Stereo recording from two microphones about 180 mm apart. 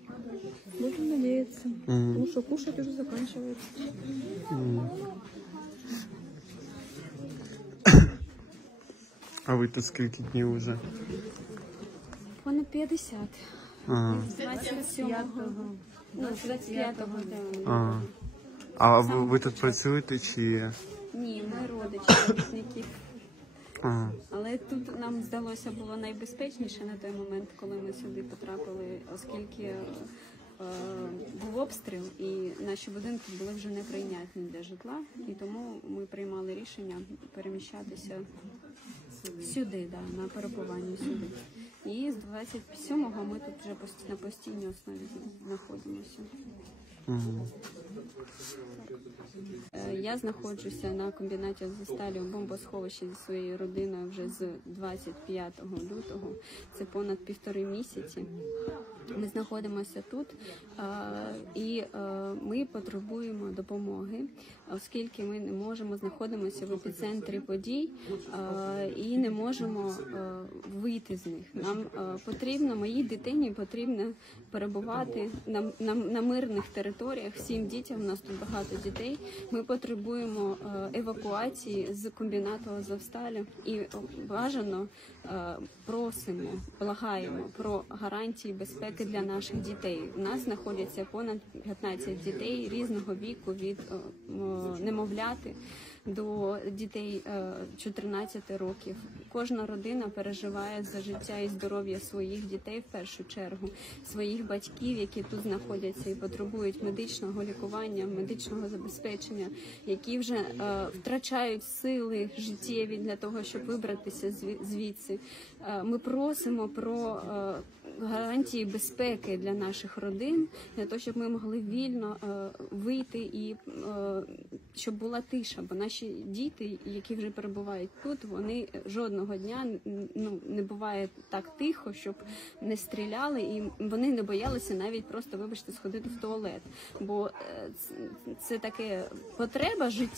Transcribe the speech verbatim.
Будем надеяться. Mm. Потому что кушать уже заканчивается. Mm. А ви тут скільки днів вже? Понад п'ятдесят. З двадцять п'ятого. Ну, з двадцять п'ятого. А, а ви, ви тут працюєте чи? Ні, ми родичі, робітників. Ага. Але тут нам здалося було найбезпечніше на той момент, коли ми сюди потрапили, оскільки е, був обстріл і наші будинки були вже неприйнятні для житла, і тому ми приймали рішення переміщатися сюди, да, на перебування сюди. І з двадцять сьомого ми тут вже на постійній основі знаходимося. Угу. Я знаходжуся на комбінаті Азовсталі у бомбосховищі зі своєю родиною вже з двадцять п'ятого лютого. Це понад півтори місяці. Ми знаходимося тут і ми потребуємо допомоги, оскільки ми не можемо знаходитися в епіцентрі подій і не можемо вийти з них. Нам потрібно, моїй дитині потрібно перебувати на, на, на мирних територіях, всім дітям, у нас тут багато дітей. Ми потребуємо евакуації з комбінату Азовсталі і бажано просимо, благаємо про гарантії безпеки для наших дітей. У нас знаходяться понад п'ятнадцять дітей різного віку, від немовляти до дітей чотирнадцяти років. Кожна родина переживає за життя і здоров'я своїх дітей в першу чергу, своїх батьків, які тут знаходяться і потребують медичного лікування, медичного забезпечення, які вже е, втрачають сили життєві для того, щоб вибратися звідси. Е, ми просимо про е, гарантії безпеки для наших родин, для того, щоб ми могли вільно е, вийти і е, щоб була тиша, бо наші діти, які вже перебувають тут, вони жодного дня ну, не буває так тихо, щоб не стріляли, і вони не боялися навіть просто, вибачте, сходити в туалет, бо це, це таке потреба життя.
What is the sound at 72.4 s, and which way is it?
A woman's voice, 5° left (ahead or behind).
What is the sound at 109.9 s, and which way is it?
Speech, centre (ahead or behind).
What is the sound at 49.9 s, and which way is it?
Speech, centre (ahead or behind).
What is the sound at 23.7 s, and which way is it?
Speech, 15° left (ahead or behind).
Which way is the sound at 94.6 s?
Centre (ahead or behind).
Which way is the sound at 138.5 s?
Centre (ahead or behind).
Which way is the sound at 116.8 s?
Centre (ahead or behind).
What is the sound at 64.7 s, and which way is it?
Speech, centre (ahead or behind).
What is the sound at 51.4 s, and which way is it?
Speech, 5° left (ahead or behind).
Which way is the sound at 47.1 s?
10° left (ahead or behind).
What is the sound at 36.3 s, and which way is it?
A woman's voice, 5° left (ahead or behind).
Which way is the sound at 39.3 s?
Centre (ahead or behind).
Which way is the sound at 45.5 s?
15° left (ahead or behind).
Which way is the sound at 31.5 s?
Centre (ahead or behind).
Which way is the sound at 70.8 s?
5° left (ahead or behind).